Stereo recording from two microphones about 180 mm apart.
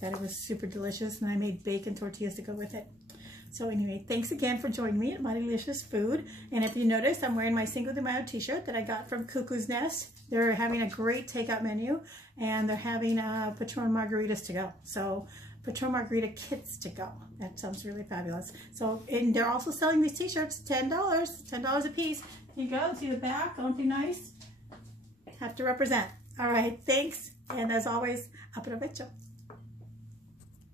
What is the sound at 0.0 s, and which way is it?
Speech, 20° right (ahead or behind).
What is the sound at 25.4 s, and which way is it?
A woman's voice, 15° right (ahead or behind).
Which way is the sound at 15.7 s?
20° right (ahead or behind).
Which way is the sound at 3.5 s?
20° right (ahead or behind).